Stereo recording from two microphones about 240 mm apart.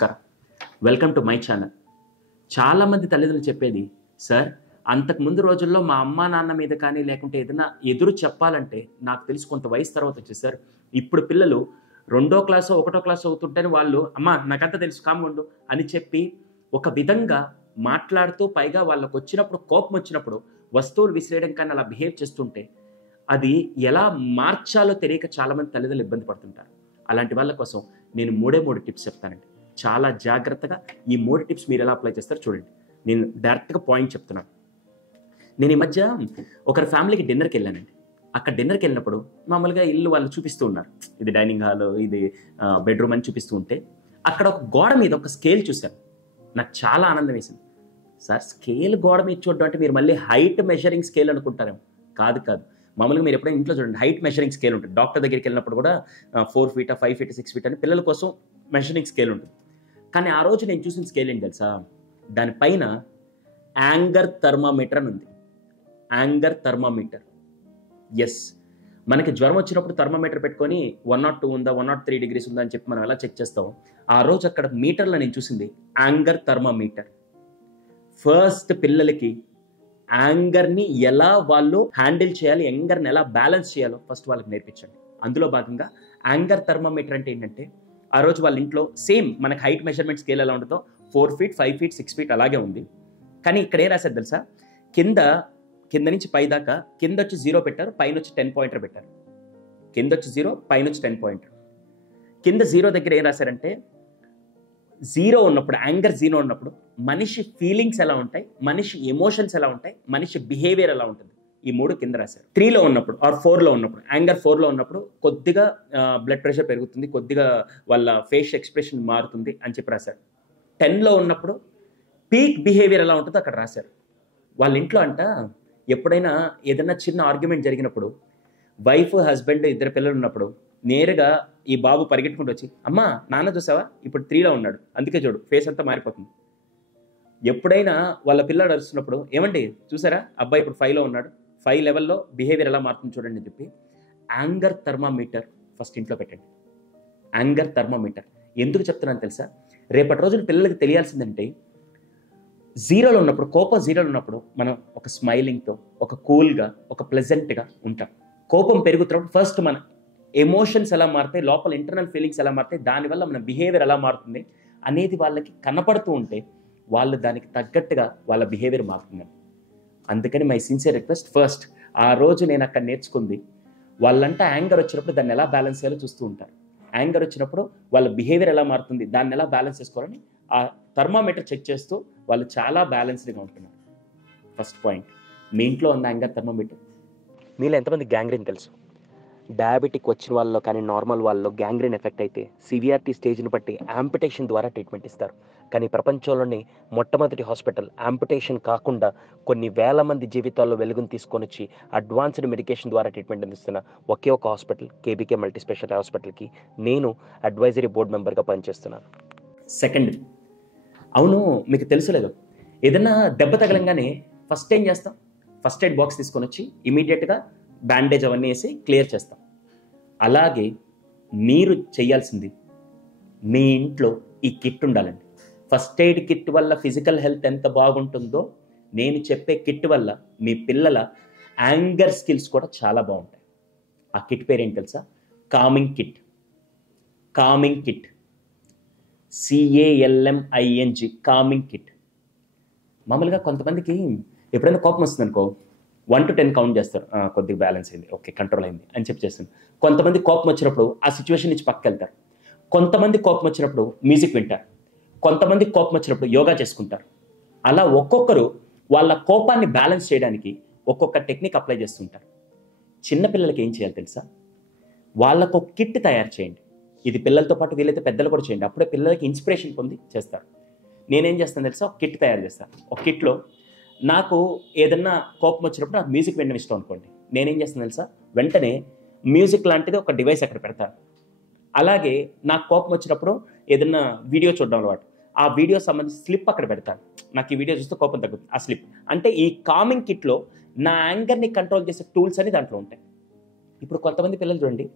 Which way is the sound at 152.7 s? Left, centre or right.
Left.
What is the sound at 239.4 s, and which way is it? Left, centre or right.
Speech, left.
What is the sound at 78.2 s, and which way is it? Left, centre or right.
Speech, left.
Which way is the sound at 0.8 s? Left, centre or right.
Left.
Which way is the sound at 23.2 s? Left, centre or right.
Left.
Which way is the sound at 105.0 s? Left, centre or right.
Left.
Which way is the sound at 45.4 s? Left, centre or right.
Left.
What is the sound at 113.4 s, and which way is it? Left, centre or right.
Speech, left.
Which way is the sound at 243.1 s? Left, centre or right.
Left.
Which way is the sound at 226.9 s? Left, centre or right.
Left.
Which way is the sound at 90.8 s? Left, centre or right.
Left.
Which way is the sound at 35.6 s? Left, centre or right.
Left.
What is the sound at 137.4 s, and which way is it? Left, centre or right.
Speech, left.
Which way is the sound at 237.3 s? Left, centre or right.
Left.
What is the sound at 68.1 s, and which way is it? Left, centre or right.
Speech, left.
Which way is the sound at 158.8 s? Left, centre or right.
Left.